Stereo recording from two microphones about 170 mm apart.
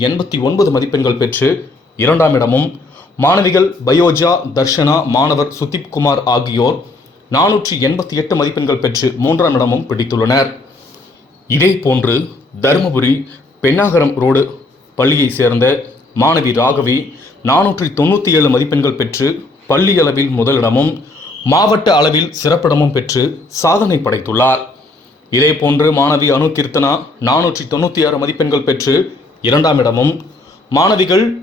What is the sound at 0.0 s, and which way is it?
Speech, 25° left (ahead or behind).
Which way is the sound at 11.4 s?
15° left (ahead or behind).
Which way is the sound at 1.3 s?
10° left (ahead or behind).